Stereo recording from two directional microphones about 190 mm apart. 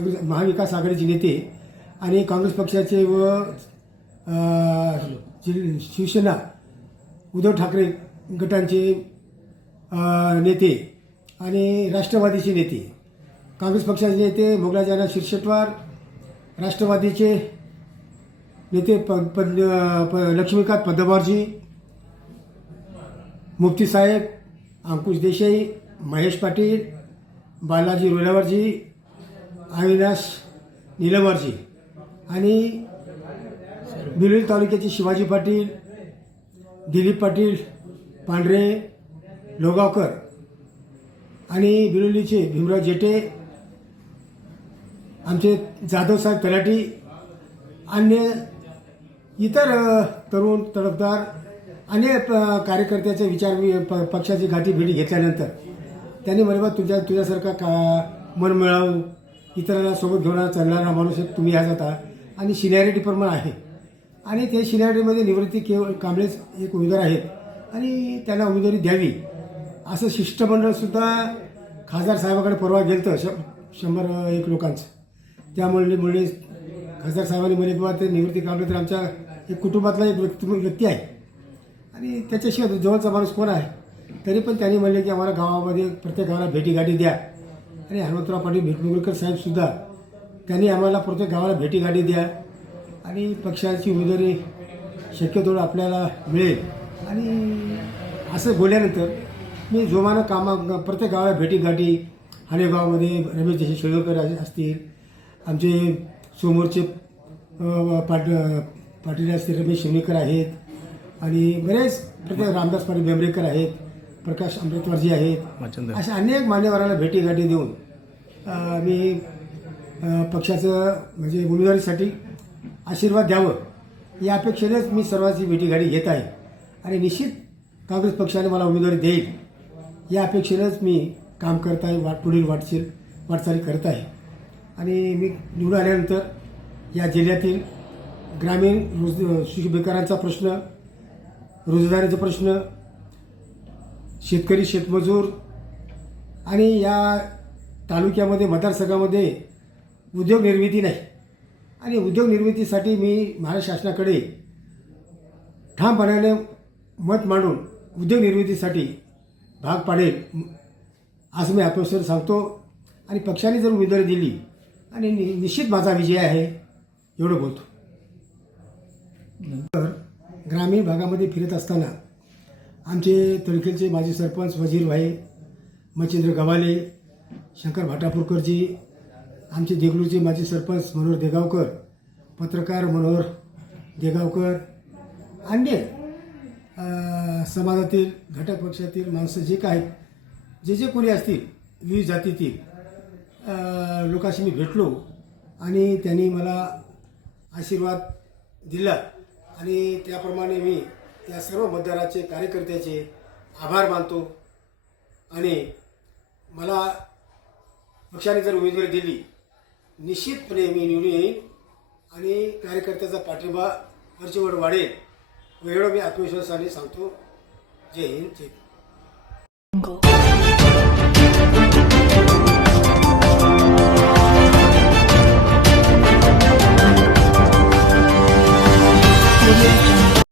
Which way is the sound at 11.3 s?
10° right (ahead or behind).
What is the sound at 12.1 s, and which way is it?
Speech, 10° right (ahead or behind).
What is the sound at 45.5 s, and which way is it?
Speech, 10° right (ahead or behind).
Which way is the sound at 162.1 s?
15° right (ahead or behind).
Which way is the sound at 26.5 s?
35° right (ahead or behind).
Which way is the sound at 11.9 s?
35° right (ahead or behind).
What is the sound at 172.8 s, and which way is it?
A man's voice, 10° right (ahead or behind).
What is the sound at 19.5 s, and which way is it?
Speech, 15° right (ahead or behind).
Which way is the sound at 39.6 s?
10° right (ahead or behind).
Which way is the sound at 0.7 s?
35° right (ahead or behind).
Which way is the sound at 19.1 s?
35° right (ahead or behind).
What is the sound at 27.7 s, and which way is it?
A man's voice, 10° right (ahead or behind).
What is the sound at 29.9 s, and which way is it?
A man's voice, 10° right (ahead or behind).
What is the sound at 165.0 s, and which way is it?
A woman's voice, 35° right (ahead or behind).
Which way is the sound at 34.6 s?
40° right (ahead or behind).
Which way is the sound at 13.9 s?
40° right (ahead or behind).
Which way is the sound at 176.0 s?
10° right (ahead or behind).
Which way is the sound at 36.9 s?
35° right (ahead or behind).